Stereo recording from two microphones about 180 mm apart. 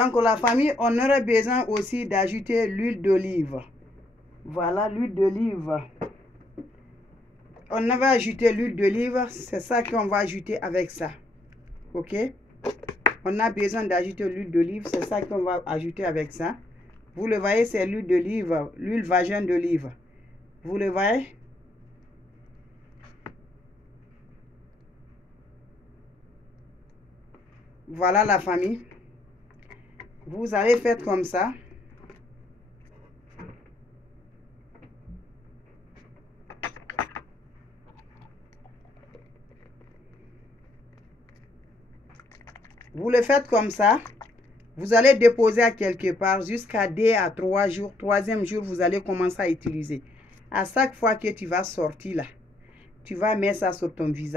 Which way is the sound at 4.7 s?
30° left (ahead or behind).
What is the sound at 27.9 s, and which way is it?
Speech, 10° right (ahead or behind).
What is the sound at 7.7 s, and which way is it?
Speech, 10° right (ahead or behind).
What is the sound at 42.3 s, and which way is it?
Typing, 20° left (ahead or behind).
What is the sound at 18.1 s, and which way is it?
Speech, 10° right (ahead or behind).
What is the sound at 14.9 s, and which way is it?
Speech, 30° left (ahead or behind).